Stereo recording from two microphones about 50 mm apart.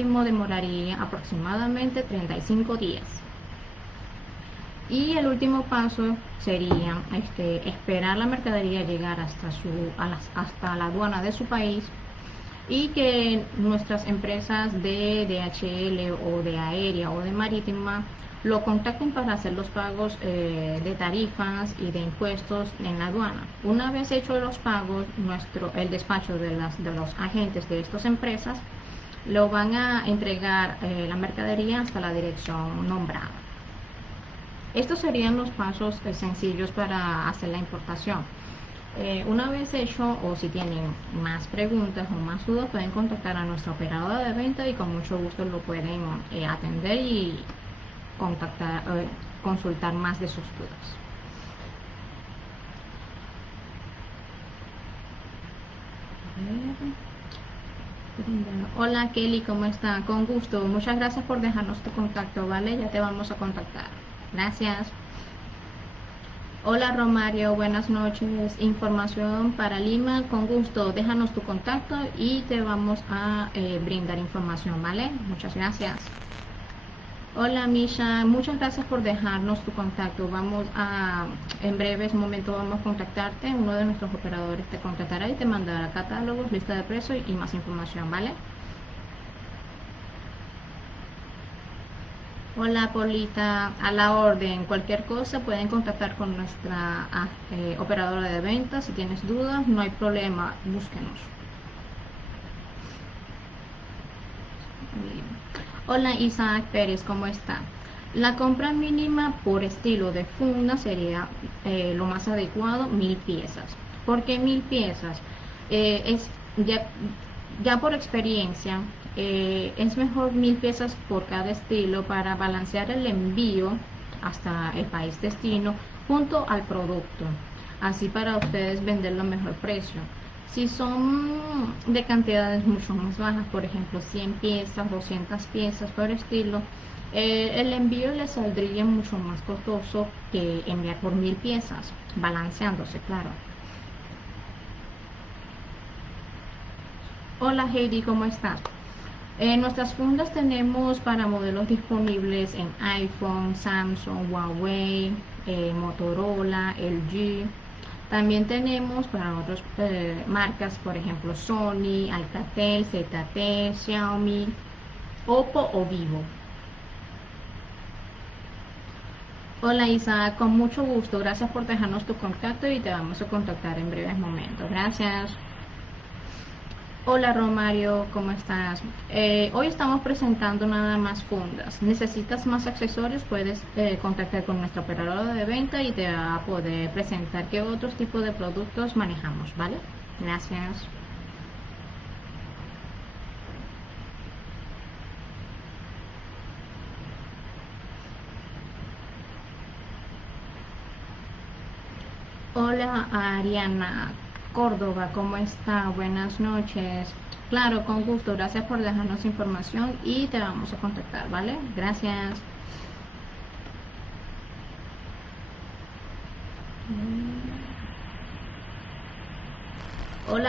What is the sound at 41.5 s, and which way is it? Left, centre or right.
A woman's voice, centre.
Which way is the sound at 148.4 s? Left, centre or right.
Centre.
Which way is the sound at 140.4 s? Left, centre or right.
Centre.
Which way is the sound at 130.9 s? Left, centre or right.
Centre.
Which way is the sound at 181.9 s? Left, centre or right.
Centre.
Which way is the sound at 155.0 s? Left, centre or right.
Centre.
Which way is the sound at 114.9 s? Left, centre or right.
Right.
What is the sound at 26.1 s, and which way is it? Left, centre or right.
A woman's voice, centre.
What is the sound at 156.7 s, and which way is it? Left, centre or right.
Female singing, right.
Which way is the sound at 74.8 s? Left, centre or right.
Centre.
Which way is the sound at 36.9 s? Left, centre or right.
Centre.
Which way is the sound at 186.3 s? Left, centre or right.
Right.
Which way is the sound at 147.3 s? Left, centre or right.
Centre.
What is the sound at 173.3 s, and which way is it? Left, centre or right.
Speech, centre.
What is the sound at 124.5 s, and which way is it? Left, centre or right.
A woman's voice, centre.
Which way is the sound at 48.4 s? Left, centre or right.
Right.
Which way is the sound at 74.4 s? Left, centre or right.
Right.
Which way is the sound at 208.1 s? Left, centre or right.
Right.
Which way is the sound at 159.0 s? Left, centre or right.
Right.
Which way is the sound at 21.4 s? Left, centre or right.
Centre.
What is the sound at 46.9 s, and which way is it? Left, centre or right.
Speech, right.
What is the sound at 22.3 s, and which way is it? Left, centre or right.
A woman's voice, right.